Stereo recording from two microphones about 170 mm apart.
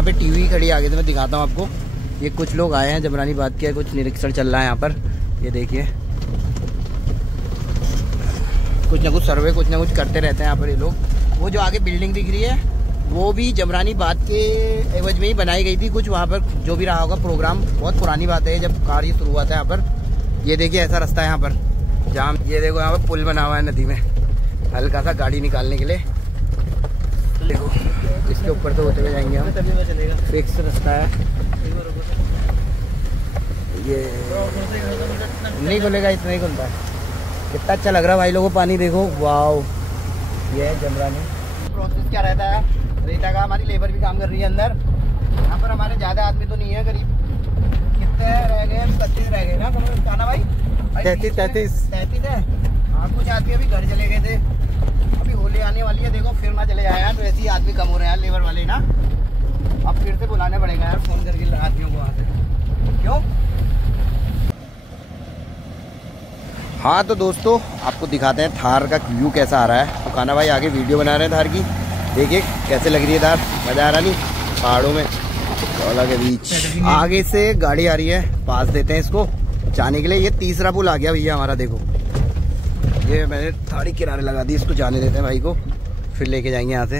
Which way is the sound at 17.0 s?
20° right (ahead or behind).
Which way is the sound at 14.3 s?
25° right (ahead or behind).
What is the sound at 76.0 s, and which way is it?
Speech, centre (ahead or behind).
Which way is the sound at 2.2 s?
15° right (ahead or behind).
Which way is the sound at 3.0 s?
5° right (ahead or behind).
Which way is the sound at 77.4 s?
20° right (ahead or behind).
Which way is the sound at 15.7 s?
15° right (ahead or behind).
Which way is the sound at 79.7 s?
20° right (ahead or behind).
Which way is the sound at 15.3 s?
5° left (ahead or behind).